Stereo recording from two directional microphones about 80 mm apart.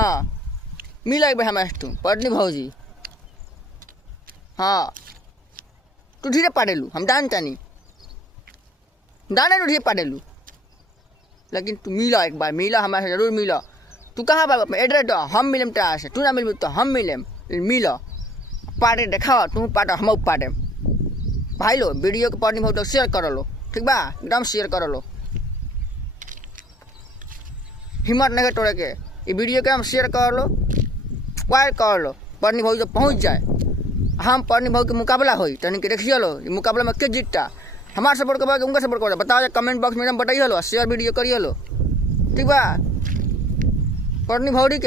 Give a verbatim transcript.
हाँ मिला भाई हमारे तू पढ़नी भौजी। हाँ तू धीरे पढ़ेलू हम जानता नहीं दाने तू धीरे पढ़ेलू लेकिन तू मिला एक बार मिला हमारे जरूर मिला। तू कहाँ बाबा एड्रेस दो हम मिलेम तेरा से तू ना मिल तो हम मिलेम मिला पाटे देखा तू पाटे हम पाटे भाई लो वीडियो के पढ़नी बहुत शेयर कर लो ठीक बा एकदम शेयर कर लो हिम्मत नहीं तोड़े के ये वीडियो के हम शेयर कर लो वायर कर लो पढ़नी भाई तो पहुँच जाए हम पढ़नी भाई के मुकाबला हो तनी के देखिए लो मुकाबला में के जीतता हमारा सपोर्ट कर उनका सपोर्ट कर बताओ कमेंट बॉक्स में बताइए लो शेयर वीडियो करिए लो ठीक बा पढ़नी भौरी के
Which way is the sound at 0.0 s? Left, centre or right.
Left.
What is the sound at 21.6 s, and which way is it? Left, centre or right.
Speech, left.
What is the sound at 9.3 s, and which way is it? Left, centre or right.
Speech, left.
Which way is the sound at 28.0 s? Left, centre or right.
Left.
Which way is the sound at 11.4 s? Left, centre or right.
Left.